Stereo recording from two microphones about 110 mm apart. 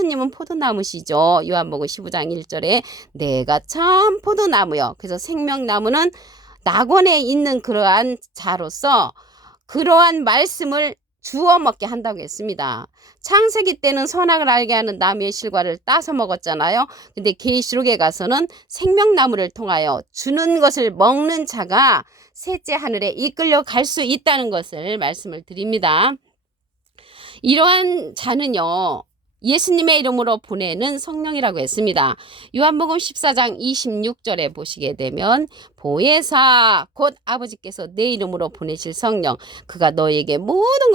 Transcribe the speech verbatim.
예수님은 포도나무시죠. 요한복음 십오 장 일 절에 내가 참 포도나무요. 그래서 생명나무는 낙원에 있는 그러한 자로서 그러한 말씀을 주워 먹게 한다고 했습니다. 창세기 때는 선악을 알게 하는 나무의 실과를 따서 먹었잖아요. 근데 계시록에 가서는 생명나무를 통하여 주는 것을 먹는 자가 셋째 하늘에 이끌려 갈 수 있다는 것을 말씀을 드립니다. 이러한 자는요, 예수님의 이름으로 보내는 성령이라고 했습니다. 요한복음 십사 장 이십육 절에 보시게 되면 보혜사 곧 아버지께서 내 이름으로 보내실 성령, 그가 너에게 모든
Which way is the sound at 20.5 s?
30° right (ahead or behind).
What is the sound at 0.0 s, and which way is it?
A woman's voice, 30° right (ahead or behind).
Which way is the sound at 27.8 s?
35° right (ahead or behind).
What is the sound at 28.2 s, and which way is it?
A woman's voice, 50° right (ahead or behind).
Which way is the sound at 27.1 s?
50° right (ahead or behind).